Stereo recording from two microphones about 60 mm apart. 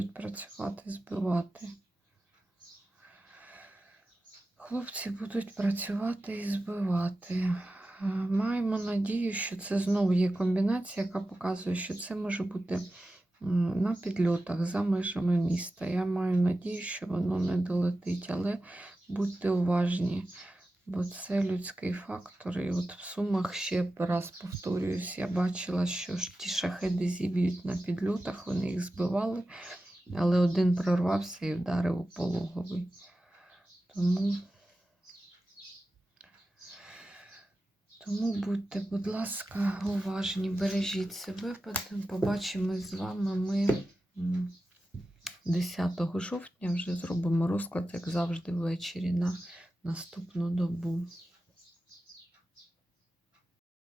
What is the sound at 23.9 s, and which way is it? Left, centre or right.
Speech, right.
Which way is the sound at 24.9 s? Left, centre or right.
Right.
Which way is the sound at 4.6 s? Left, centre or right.
Right.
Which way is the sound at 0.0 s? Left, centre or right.
Right.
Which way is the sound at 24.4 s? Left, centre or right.
Right.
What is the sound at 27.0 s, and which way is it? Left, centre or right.
Speech, centre.